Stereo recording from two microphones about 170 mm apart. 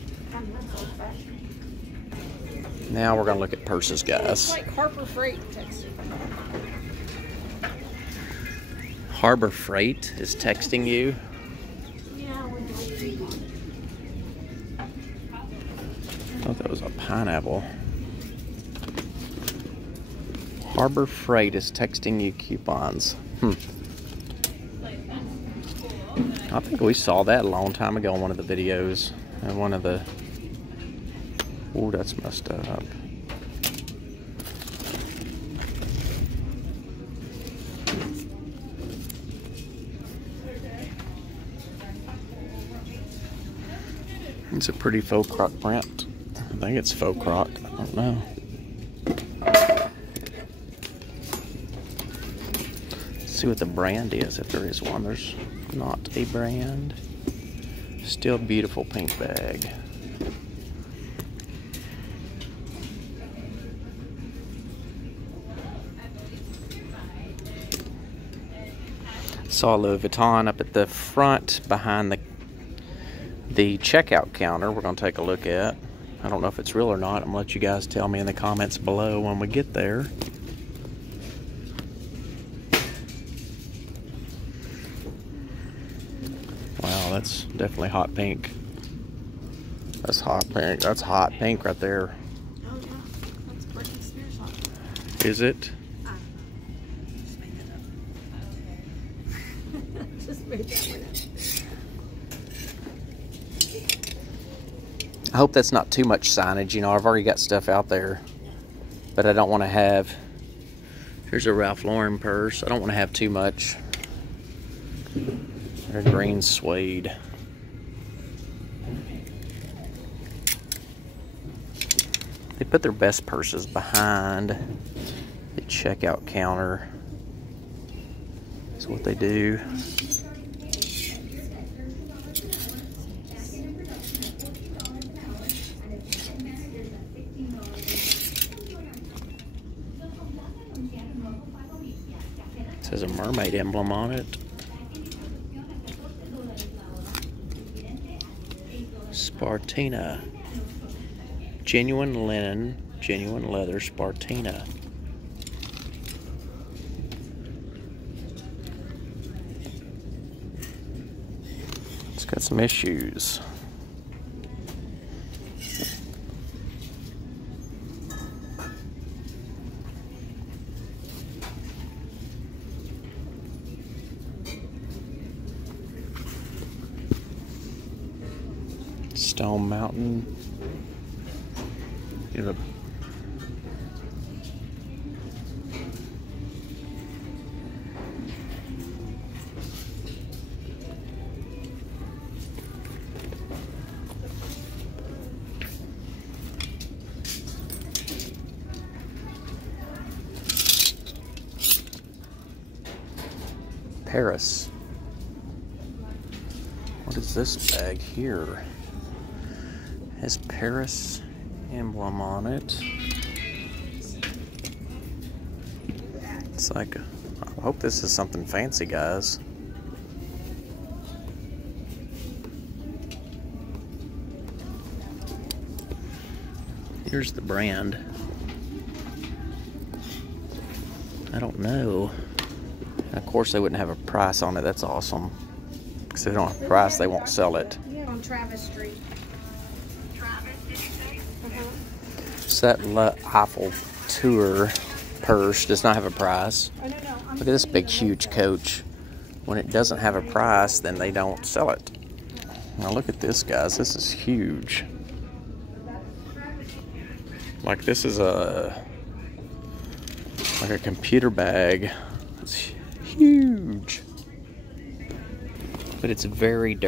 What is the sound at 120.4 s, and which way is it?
Scissors, 90° right.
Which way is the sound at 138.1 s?
70° right (ahead or behind).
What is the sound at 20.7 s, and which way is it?
Speech, 15° right (ahead or behind).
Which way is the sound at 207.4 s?
10° right (ahead or behind).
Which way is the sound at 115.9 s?
5° right (ahead or behind).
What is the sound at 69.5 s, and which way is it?
Speech, 10° right (ahead or behind).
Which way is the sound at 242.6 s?
20° right (ahead or behind).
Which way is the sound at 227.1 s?
10° left (ahead or behind).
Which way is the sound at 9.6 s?
10° right (ahead or behind).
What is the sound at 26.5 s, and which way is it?
Speech, 5° right (ahead or behind).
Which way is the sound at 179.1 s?
50° right (ahead or behind).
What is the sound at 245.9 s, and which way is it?
Speech, 5° right (ahead or behind).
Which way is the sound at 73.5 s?
5° right (ahead or behind).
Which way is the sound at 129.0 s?
15° right (ahead or behind).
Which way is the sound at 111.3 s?
10° right (ahead or behind).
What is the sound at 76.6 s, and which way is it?
Speech, 15° right (ahead or behind).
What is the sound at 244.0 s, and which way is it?
Vehicle, 20° right (ahead or behind).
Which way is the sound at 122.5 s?
15° right (ahead or behind).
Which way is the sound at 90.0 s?
20° right (ahead or behind).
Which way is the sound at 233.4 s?
15° right (ahead or behind).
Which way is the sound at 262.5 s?
15° right (ahead or behind).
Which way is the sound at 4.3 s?
35° right (ahead or behind).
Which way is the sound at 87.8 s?
5° right (ahead or behind).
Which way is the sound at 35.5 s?
50° right (ahead or behind).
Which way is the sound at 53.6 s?
Centre (ahead or behind).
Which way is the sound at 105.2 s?
15° right (ahead or behind).